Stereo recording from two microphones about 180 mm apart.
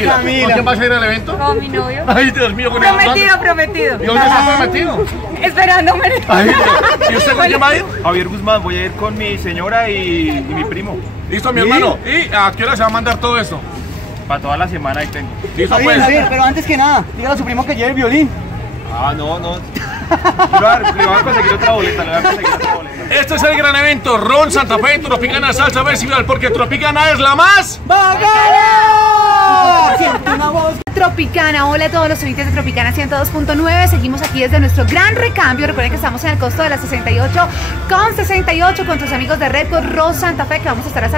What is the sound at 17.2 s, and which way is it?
Speech, 10° right (ahead or behind).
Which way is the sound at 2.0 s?
5° left (ahead or behind).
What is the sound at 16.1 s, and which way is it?
Speech, 50° right (ahead or behind).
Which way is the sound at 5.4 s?
10° right (ahead or behind).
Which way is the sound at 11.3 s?
15° right (ahead or behind).